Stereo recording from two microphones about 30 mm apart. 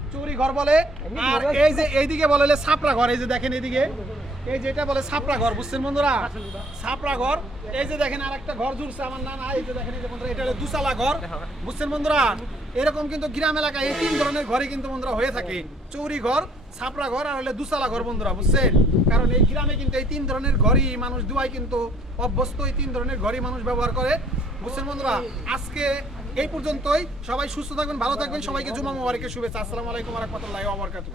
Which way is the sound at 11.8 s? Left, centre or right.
Right.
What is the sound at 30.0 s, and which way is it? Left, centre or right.
Speech, centre.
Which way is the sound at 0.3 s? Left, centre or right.
Right.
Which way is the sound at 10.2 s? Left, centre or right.
Centre.